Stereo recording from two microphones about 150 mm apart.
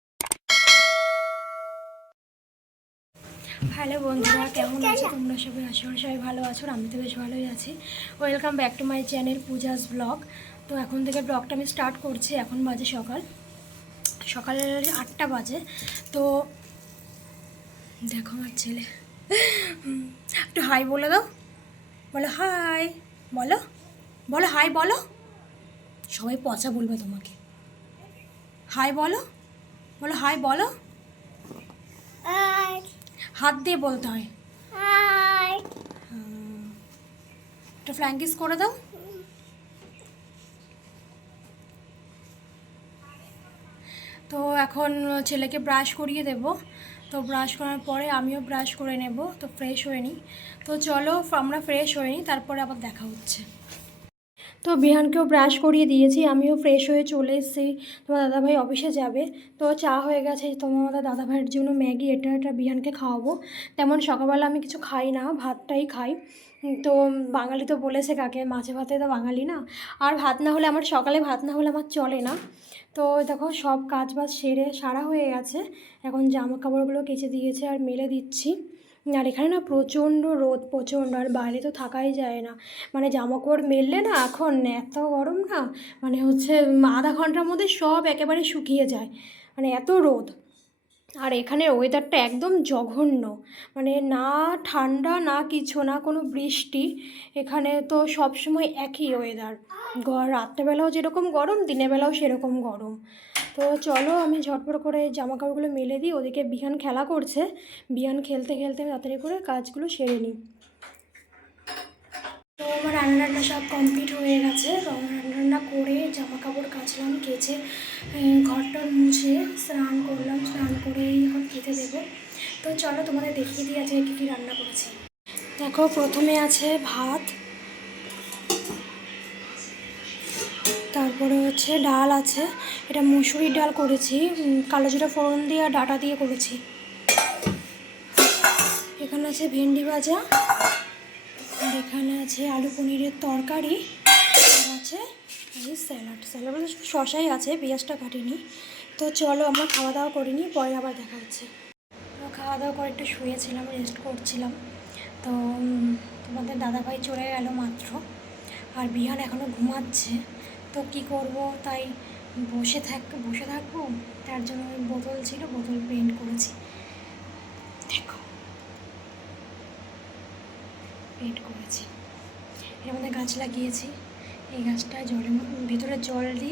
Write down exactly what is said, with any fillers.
Hello বন্ধুরা, কেমন আছো তোমরা সবাই? আশা করি সবাই ভালো আছো, আমি তো বেশ ভালোই আছি। Welcome back to my channel Puja's blog. তো এখন থেকে ব্লগটা আমি স্টার্ট করছি। এখন বাজে সকাল সকালের আটটা বাজে। তো দেখো আমার ছেলে, একটু হাই বলে দাও, বলো হাই, বলো বলো হাই বলো, সবাই পচা বলবে তোমাকে। হাই বলো, বলো হাই বলো, হাত দিয়ে বলতে হয়। একটা ফ্ল্যাং কিস করে দাও। তো এখন ছেলেকে ব্রাশ করিয়ে দেব। তো ব্রাশ করার পরে আমিও ব্রাশ করে নেব। তো ফ্রেশ হয়ে নিই। তো চলো আমরা ফ্রেশ হয়ে নিই, তারপরে আবার দেখা হচ্ছে। তো বিহানকেও ব্রাশ করিয়ে দিয়েছি, আমিও ফ্রেশ হয়ে চলে এসেছি। তোমার দাদাভাই অফিসে যাবে। তো চা হয়ে গেছে, তোমার দাদাভাইয়ের জন্য ম্যাগি এটা এটা বিহানকে খাওয়াবো। তেমন সকালবেলা আমি কিছু খাই না, ভাতটাই খাই। তো বাঙালি তো বলেছে কাকে, মাছে ভাতে তো বাঙালি না। আর ভাত না হলে আমার সকালে ভাত না হলে আমার চলে না। তো দেখো সব কাজ বাজ সেরে সারা হয়ে গেছে। এখন জামা কাপড়গুলো কেচে দিয়েছে আর মেলে দিচ্ছি। আর এখানে না প্রচণ্ড রোদ, প্রচণ্ড, আর বাইরে তো থাকাই যায় না। মানে জামা কাপড় মেললে না এখন এত গরম না, মানে হচ্ছে আধা ঘন্টার মধ্যে সব একেবারে শুকিয়ে যায়, মানে এত রোদ। আর এখানে ওয়েদারটা একদম জঘন্য, মানে না ঠান্ডা না কিছু, না কোনো বৃষ্টি। এখানে তো সব সময় একই ওয়েদার, রাত্রেবেলাও যেরকম গরম, দিনের বেলাও সেরকম গরম। তো চলো আমি ঝটপট করে জামা কাপড়গুলো মেলে দিই। ওদিকে বিহান খেলা করছে, বিহান খেলতে খেলতে আমি তাড়াতাড়ি করে কাজগুলো সেরে নিই। তো আমার রান্না রান্না সব কমপ্লিট হয়ে গেছে। রান্না রান্না করে জামা কাপড় কাচলাম, কেচে ঘরটা মুছে স্নান করলাম, স্নান করেই এখন খেতে দেবো। তো চলো তোমাদের দেখিয়ে দিয়ে আজকে কী কী রান্না করেছি। দেখো প্রথমে আছে ভাত, তারপরে হচ্ছে ডাল আছে, এটা মুসুরির ডাল করেছি, কালো জিরা ফোড়ন দিয়ে আর ডাটা দিয়ে করেছি। এখানে আছে ভেন্ডি ভাজা, আর এখানে আছে আলু পনিরের তরকারি, আর আছে এই স্যালাড। স্যালাড বলতে শশাই আছে, পেঁয়াজটা কাটিনি। তো চলো আমরা খাওয়া দাওয়া করিনি, পরে আবার দেখা হচ্ছে। খাওয়া দাওয়া করে একটু শুয়েছিলাম, রেস্ট করছিলাম। তো তোমাদের দাদাভাই চলে গেল মাত্র, আর বিহান এখনও ঘুমাচ্ছে। তো কী করব, তাই বসে থাক বসে থাকবো, তার জন্য ওই বোতল ছিল, বোতল পেন্ট করেছি। দেখো পেন্ট করেছি, এর মধ্যে গাছ লাগিয়েছি। এই গাছটা জলের ভেতরে জল দিয়ে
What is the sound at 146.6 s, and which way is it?
A woman's voice, centre (ahead or behind).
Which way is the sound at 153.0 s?
15° left (ahead or behind).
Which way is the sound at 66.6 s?
Centre (ahead or behind).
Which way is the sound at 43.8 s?
25° left (ahead or behind).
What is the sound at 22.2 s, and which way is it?
A woman's voice, 20° left (ahead or behind).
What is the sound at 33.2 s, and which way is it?
A woman's voice, 20° left (ahead or behind).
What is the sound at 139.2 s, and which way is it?
A woman's voice, centre (ahead or behind).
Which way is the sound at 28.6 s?
20° left (ahead or behind).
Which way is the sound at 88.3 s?
10° right (ahead or behind).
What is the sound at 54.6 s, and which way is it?
A woman's voice, 5° right (ahead or behind).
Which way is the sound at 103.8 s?
5° right (ahead or behind).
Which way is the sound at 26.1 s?
20° left (ahead or behind).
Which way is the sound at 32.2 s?
5° right (ahead or behind).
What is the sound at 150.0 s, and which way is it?
Speech, 10° right (ahead or behind).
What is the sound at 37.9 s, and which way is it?
A woman's voice, 20° left (ahead or behind).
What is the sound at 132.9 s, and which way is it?
A woman's voice, 5° left (ahead or behind).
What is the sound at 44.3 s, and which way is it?
A woman's voice, 20° left (ahead or behind).